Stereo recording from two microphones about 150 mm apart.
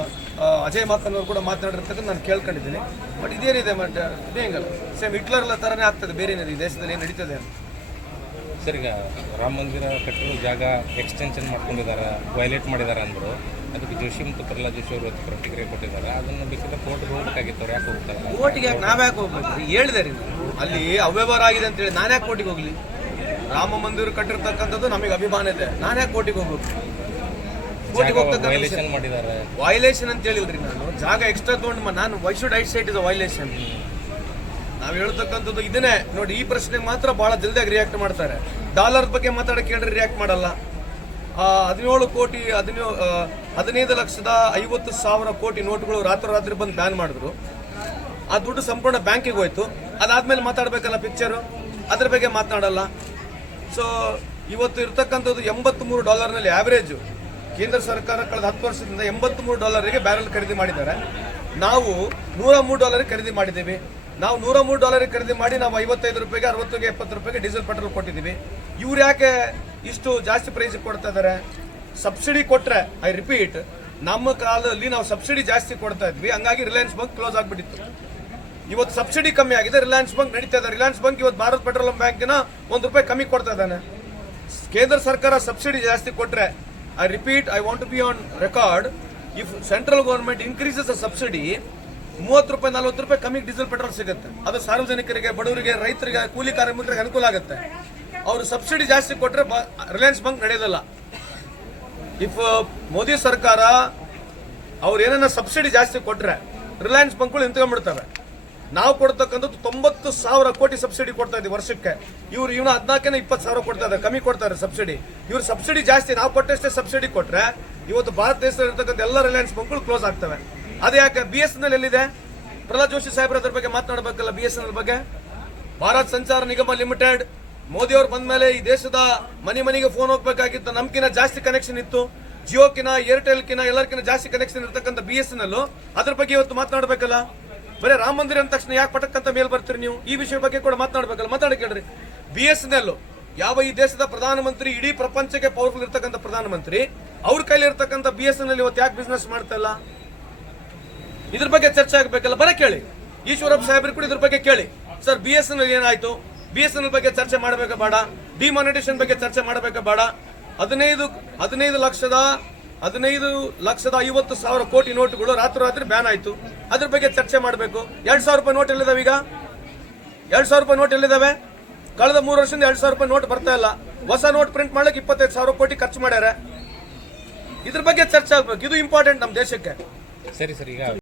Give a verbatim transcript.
ಅಜಯ್ ಮಾತನವರು ಕೂಡ ಮಾತನಾಡಿರ್ತಕ್ಕಂಥ ನಾನು ಕೇಳ್ಕೊಂಡಿದ್ದೀನಿ. But ಇದೇನಿದೆ but ಇದೇ ಹಿಂಗಲ್ಲ, ಸೇಮ್ ಹಿಟ್ಲರ್ಲ ಥರನೇ ಆಗ್ತದೆ, ಬೇರೆ ಏನಿದೆ ಈ ದೇಶದಲ್ಲಿ ಏನು ನಡೀತದೆ ಅಂತ. ಸರ್, ಈಗ ರಾಮ ಮಂದಿರ ಕಟ್ಟಿರೋ ಜಾಗ ಎಕ್ಸ್ಟೆನ್ಷನ್ ಮಾಡ್ಕೊಂಡಿದ್ದಾರೆ, ವೈಲೇಟ್ ಮಾಡಿದ್ದಾರೆ ಅಂದರು. ಅದಕ್ಕೆ ಜೋಶಿ ಮತ್ತು ಪ್ರಹ್ಲಾದ್ ಜೋಶಿ ಅವರು ಪ್ರತಿಕ್ರಿಯೆ ಕೊಟ್ಟಿದ್ದಾರೆ. ಅದನ್ನು ಬೇಕಾದ್ರೆ ಕೋರ್ಟ್ಗೆ ಹೋಗ್ಬೇಕಾಗಿತ್ತು, ಅವ್ರು ಯಾಕೆ ಹೋಗ್ತಾರೆ? ಕೋರ್ಟಿಗೆ ಯಾಕೆ ನಾವೇ ಯಾಕೆ ಹೋಗ್ಬೇಕು? ಹೇಳಿದೆ ರೀ, ಅಲ್ಲಿ ಅವ್ಯವಹಾರ ಆಗಿದೆ ಅಂತೇಳಿ ನಾನು ಯಾಕೆ ಕೋರ್ಟಿಗೆ ಹೋಗಲಿ? ರಾಮ ಮಂದಿರ ಕಟ್ಟಿರ್ತಕ್ಕಂಥದ್ದು ನಮಗೆ ಅಭಿಮಾನ ಇದೆ, ನಾನು ಯಾಕೆ ಕೋರ್ಟಿಗೆ ಹೋಗ್ಬೇಕು? ಕೋರ್ಟಿಗೆ ಹೋಗ್ತಕ್ಕಂಥ ಮಾಡಿದ್ದಾರೆ ವೈಲೇಷನ್ ಅಂತ ಹೇಳಿಲ್ರಿ. ನಾನು ಜಾಗ ಎಕ್ಸ್ಟ್ರಾ ತೊಗೊಂಡು ನಾನು why should eight site is a violation. ನಾವು ಹೇಳ್ತಕ್ಕಂಥದ್ದು ಇದನ್ನೇ ನೋಡಿ. ಈ ಪ್ರಶ್ನೆಗೆ ಮಾತ್ರ ಭಾಳ ಜಲ್ದಿಯಾಗಿ ರಿಯಾಕ್ಟ್ ಮಾಡ್ತಾರೆ. ಡಾಲರ್ ಬಗ್ಗೆ ಮಾತಾಡಕ್ಕೆ ಹೇಳ್ರಿ ರಿಯಾಕ್ಟ್ ಮಾಡಲ್ಲ. ಹದಿನೇಳು ಕೋಟಿ ಹದಿನೇಳು ಹದಿನೈದು ಲಕ್ಷದ ಐವತ್ತು ಸಾವಿರ ಕೋಟಿ ನೋಟುಗಳು ರಾತ್ರೋರಾತ್ರಿ ಬಂದು ಬ್ಯಾನ್ ಮಾಡಿದ್ರು. ಆ ದುಡ್ಡು ಸಂಪೂರ್ಣ ಬ್ಯಾಂಕಿಗೆ ಹೋಯ್ತು. ಅದಾದ್ಮೇಲೆ ಮಾತಾಡಬೇಕಲ್ಲ ಪಿಕ್ಚರು, ಅದ್ರ ಬಗ್ಗೆ ಮಾತನಾಡಲ್ಲ. ಸೊ ಇವತ್ತು ಇರ್ತಕ್ಕಂಥದ್ದು ಎಂಬತ್ತ್ಮೂರು ಡಾಲರ್ನಲ್ಲಿ ಆ್ಯಾವ್ರೇಜು ಕೇಂದ್ರ ಸರ್ಕಾರ ಕಳೆದ ಹತ್ತು ವರ್ಷದಿಂದ ಎಂಬತ್ತ್ಮೂರು ಡಾಲರಿಗೆ ಬ್ಯಾರಲ್ ಖರೀದಿ ಮಾಡಿದ್ದಾರೆ. ನಾವು ನೂರ ಮೂರು ಡಾಲರಿಗೆ ಖರೀದಿ ಮಾಡಿದ್ದೀವಿ. ನಾವು ನೂರ ಮೂರು ಡಾಲರಿಗೆ ಖರೀದಿ ಮಾಡಿ ನಾವು ಐವತ್ತೈದು ರೂಪಾಯಿಗೆ ಅರವತ್ತಿಗೆ ಎಪ್ಪತ್ತು ರೂಪಾಯಿಗೆ ಡೀಸೆಲ್ ಪೆಟ್ರೋಲ್ ಕೊಟ್ಟಿದ್ದೀವಿ. ಇವ್ರು ಯಾಕೆ ಇಷ್ಟು ಜಾಸ್ತಿ ಪ್ರೈಸ್ ಕೊಡ್ತಾ ಇದ್ದಾರೆ? ಸಬ್ಸಿಡಿ ಕೊಟ್ಟರೆ, ಐ ರಿಪೀಟ್, ನಮ್ಮ ಕಾಲದಲ್ಲಿ ನಾವು ಸಬ್ಸಿಡಿ ಜಾಸ್ತಿ ಕೊಡ್ತಾ ಇದ್ವಿ, ಹಂಗಾಗಿ ರಿಲಯನ್ಸ್ ಬಂಕ್ ಕ್ಲೋಸ್ ಆಗಿಬಿಟ್ಟಿತ್ತು. ಇವತ್ತು ಸಬ್ಸಿಡಿ ಕಮ್ಮಿ ಆಗಿದೆ, ರಿಲಯನ್ಸ್ ಬಂಕ್ ನಡೀತಾ ಇದೆ. ರಿಲಯನ್ಸ್ ಬಂಕ್ ಇವತ್ತು ಭಾರತ್ ಪೆಟ್ರೋಲಿಯಂ ಬ್ಯಾಂಕಿನ ಒಂದು ರೂಪಾಯಿ ಕಮ್ಮಿ ಕೊಡ್ತಾ ಇದ್ದಾನೆ. ಕೇಂದ್ರ ಸರ್ಕಾರ ಸಬ್ಸಿಡಿ ಜಾಸ್ತಿ ಕೊಟ್ಟರೆ, I repeat, I want to B on record, if central government increases a subsidy, ಮೂವತ್ತು ರೂಪಾಯಿ ನಲ್ವತ್ತು ರೂಪಾಯಿ ಕಮ್ಮಿ ಡೀಸೆಲ್ ಪೆಟ್ರೋಲ್ ಸಿಗುತ್ತೆ. ಅದು ಸಾರ್ವಜನಿಕರಿಗೆ, ಬಡವರಿಗೆ, ರೈತರಿಗೆ, ಕೂಲಿ ಕಾರ್ಮಿಕರಿಗೆ ಅನುಕೂಲ ಆಗುತ್ತೆ. ಅವರು ಸಬ್ಸಿಡಿ ಜಾಸ್ತಿ ಕೊಟ್ಟರೆ ರಿಲಯನ್ಸ್ ಬಂಕ್ ನಡೆಯೋದಿಲ್ಲ. ಇಫ್ ಮೋದಿ ಸರ್ಕಾರ ಅವ್ರು ಏನನ್ನ ಸಬ್ಸಿಡಿ ಜಾಸ್ತಿ ಕೊಟ್ಟರೆ ರಿಲಯನ್ಸ್ ಬಂಕ್ಗಳು ನಿಂತ್ಕೊಂಡ್ಬಿಡ್ತವೆ. ನಾವು ಕೊಡ್ತಕ್ಕಂಥದ್ದು ತೊಂಬತ್ತು ಸಾವಿರ ಕೋಟಿ ಸಬ್ಸಿಡಿ ಕೊಡ್ತಾ ಇದ್ದೀವಿ ವರ್ಷಕ್ಕೆ. ಇವ್ರು ಇವನು ಹದಿನಾಲ್ಕನೇ ಇಪ್ಪತ್ತು ಸಾವಿರ ಕೊಡ್ತಾ ಇದ್ದಾರೆ, ಕಮ್ಮಿ ಕೊಡ್ತಾರೆ ಸಬ್ಸಿಡಿ. ಇವ್ರು ಸಬ್ಸಿಡಿ ಜಾಸ್ತಿ, ನಾವು ಕೊಟ್ಟಷ್ಟೇ ಸಬ್ಸಿಡಿ ಕೊಟ್ಟರೆ ಇವತ್ತು ಭಾರತ ದೇಶದಲ್ಲಿ ಇರ್ತಕ್ಕಂಥ ಎಲ್ಲ ರಿಲಯನ್ಸ್ ಬಂಕ್ಗಳು ಕ್ಲೋಸ್ ಆಗ್ತವೆ. ಅದೇ ಯಾಕೆ? ಬಿ ಎಸ್ ಎನ್ ಎಲ್ ಎಲ್ಲಿದೆ? ಪ್ರಹ್ಲಾದ್ ಜೋಶಿ ಸಾಹೇಬ್ರ ಅದ್ರ ಬಗ್ಗೆ ಮಾತನಾಡಬೇಕಲ್ಲ. ಬಿ ಎಸ್ ಎನ್ ಎಲ್ ಬಗ್ಗೆ ಭಾರತ್ ಸಂಚಾರ ನಿಗಮ ಲಿಮಿಟೆಡ್ ಮೋದಿ ಅವರು ಬಂದ ಮೇಲೆ ಈ ದೇಶದ ಮನೆ ಮನೆಗೆ ಫೋನ್ ಹೋಗ್ಬೇಕಾಗಿತ್ತು. ನಮ್ಕಿನ ಜಾಸ್ತಿ ಕನೆಕ್ಷನ್ ಇತ್ತು, ಜಿಯೋಕಿನ, ಏರ್ಟೆಲ್ಕಿನ, ಎಲ್ಲರಿಗಿನ ಜಾಸ್ತಿ ಕನೆಕ್ಷನ್ ಇರ್ತಕ್ಕಂಥ ಬಿ ಎಸ್ ಎನ್ ಎಲ್, ಅದ್ರ ಬಗ್ಗೆ ಇವತ್ತು ಮಾತನಾಡಬೇಕಲ್ಲ. ಬರೀ ರಾಮ ಮಂದಿರ ಅಂದ ತಕ್ಷಣ ಯಾಕೆ ಪಟಕ್ಕಂತ ಮೇಲ್ ಬರ್ತೀರಿ ನೀವು? ಈ ವಿಷಯ ಬಗ್ಗೆ ಕೂಡ ಮಾತನಾಡಬೇಕಲ್ಲ. ಮಾತಾಡಕ್ಕೆ ಹೇಳ್ರಿ. ಬಿ ಎಸ್ ಎನ್ ಎಲ್ ಯಾವ ಈ ದೇಶದ ಪ್ರಧಾನಮಂತ್ರಿ, ಇಡೀ ಪ್ರಪಂಚಕ್ಕೆ ಪವರ್ಫುಲ್ ಇರ್ತಕ್ಕಂಥ ಪ್ರಧಾನಮಂತ್ರಿ, ಅವ್ರ ಕೈಲಿ ಇರ್ತಕ್ಕಂಥ ಬಿ ಎಸ್ ಎನ್ ಎಲ್ ಇವತ್ತು ಯಾಕೆ ಬಿಸ್ನೆಸ್ ಮಾಡ್ತಾ ಇಲ್ಲ? ಇದ್ರ ಬಗ್ಗೆ ಚರ್ಚೆ ಆಗಬೇಕಲ್ಲ. ಬರ ಕೇಳಿ, ಈಶ್ವರಪ್ಪ ಸಾಹೇಬ್ರು ಕೂಡ ಇದ್ರ ಬಗ್ಗೆ ಕೇಳಿ. Sir, B S N L ಏನಾಯ್ತು? ಬಿ ಎಸ್ ಎನ್ ಎಲ್ ಬಗ್ಗೆ ಚರ್ಚೆ ಮಾಡಬೇಕಾ ಬೇಡ? ಡಿಮಾನಿಟೇಷನ್ ಬಗ್ಗೆ ಚರ್ಚೆ ಮಾಡಬೇಕಾ ಬೇಡ? ಹದಿನೈದು ಹದಿನೈದು ಲಕ್ಷದ ಹದಿನೈದು ಲಕ್ಷದ ಐವತ್ತು ಸಾವಿರ ಕೋಟಿ ನೋಟುಗಳು ರಾತ್ರೋರಾತ್ರಿ ಬ್ಯಾನ್ ಆಯ್ತು. ಅದ್ರ ಬಗ್ಗೆ ಚರ್ಚೆ ಮಾಡಬೇಕು. ಎರಡ್ ಸಾವಿರ ರೂಪಾಯಿ ನೋಟ್ ಎಲ್ಲಿದಾವೆ? ಈಗ ಎರಡ್ ಸಾವಿರ ರೂಪಾಯಿ ನೋಟ್ ಎಲ್ಲಿದಾವೆ? ಕಳೆದ ಮೂರು ವರ್ಷದಿಂದ ಎರಡ್ ಸಾವಿರ ರೂಪಾಯಿ ನೋಟ್ ಬರ್ತಾ ಇಲ್ಲ. ಹೊಸ ನೋಟ್ ಪ್ರಿಂಟ್ ಮಾಡ್ಲಿಕ್ಕೆ ಇಪ್ಪತ್ತೈದು ಸಾವಿರ ಕೋಟಿ ಖರ್ಚು ಮಾಡ್ಯಾರ. ಇದ್ರ ಬಗ್ಗೆ ಚರ್ಚೆ ಆಗ್ಬೇಕು. ಇದು ಇಂಪಾರ್ಟೆಂಟ್ ನಮ್ಮ ದೇಶಕ್ಕೆ. ಸರಿ ಸರಿ. ಈಗ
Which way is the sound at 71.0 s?
5° right (ahead or behind).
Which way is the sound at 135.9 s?
5° right (ahead or behind).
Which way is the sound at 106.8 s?
5° right (ahead or behind).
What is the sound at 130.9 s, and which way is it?
A man's voice, 25° right (ahead or behind).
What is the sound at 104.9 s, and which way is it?
A man's voice, 5° right (ahead or behind).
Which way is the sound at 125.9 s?
Centre (ahead or behind).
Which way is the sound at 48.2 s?
Centre (ahead or behind).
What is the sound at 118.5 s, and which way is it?
A man's voice, 5° right (ahead or behind).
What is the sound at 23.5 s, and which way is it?
A man's voice, centre (ahead or behind).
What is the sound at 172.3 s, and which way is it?
Speech, 10° right (ahead or behind).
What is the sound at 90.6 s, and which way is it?
A man's voice, 10° right (ahead or behind).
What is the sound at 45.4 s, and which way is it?
A man's voice, centre (ahead or behind).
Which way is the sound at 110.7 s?
5° right (ahead or behind).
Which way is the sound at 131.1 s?
5° right (ahead or behind).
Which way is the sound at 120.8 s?
5° right (ahead or behind).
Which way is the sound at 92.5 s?
5° right (ahead or behind).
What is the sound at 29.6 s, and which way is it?
A man's voice, centre (ahead or behind).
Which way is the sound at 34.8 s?
Centre (ahead or behind).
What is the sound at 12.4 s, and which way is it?
A man's voice, 90° right.